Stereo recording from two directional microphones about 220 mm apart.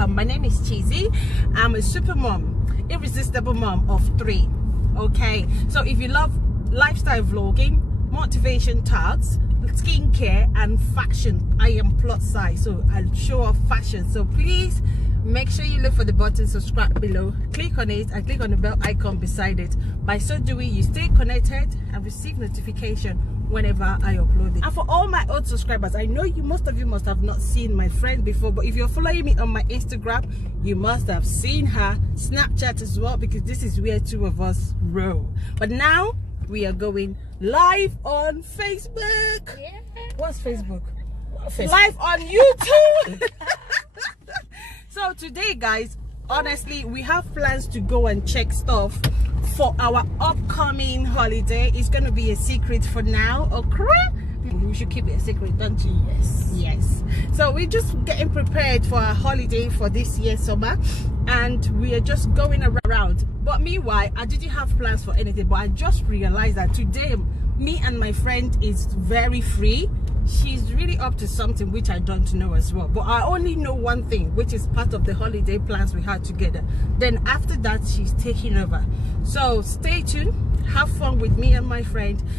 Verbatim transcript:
My name is Cheesy. I'm a super mom, irresistible mom of three. Okay, so if you love lifestyle vlogging, motivation talks, skincare and fashion, I am plus size, so I'll show off fashion. So please make sure you look for the button subscribe below, click on it and click on the bell icon beside it. By so doing, you stay connected and receive notification whenever I upload it. And for all my old subscribers, I know you most of you must have not seen my friend before, but if you're following me on my Instagram, you must have seen her. Snapchat as well, because this is where two of us roll. But now we are going live on Facebook. Yeah. What's Facebook? Facebook? Live on YouTube. So today, guys, honestly, we have plans to go and check stuff for our upcoming holiday. It's going to be a secret for now. Okay, we should keep it a secret, don't you? Yes. Yes. So we're just getting prepared for our holiday for this year's summer, and we are just going around. But meanwhile, I didn't have plans for anything, but I just realized that today me and my friend is very free. She's really up to something which I don't know as well, but I only know one thing, which is part of the holiday plans we had together. Then after that, she's taking over. So stay tuned, have fun with me and my friend.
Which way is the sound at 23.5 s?
5° left (ahead or behind).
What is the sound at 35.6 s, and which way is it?
Speech, centre (ahead or behind).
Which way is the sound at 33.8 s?
Centre (ahead or behind).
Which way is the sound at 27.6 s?
15° left (ahead or behind).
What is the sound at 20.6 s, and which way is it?
Vehicle, centre (ahead or behind).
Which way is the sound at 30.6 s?
20° left (ahead or behind).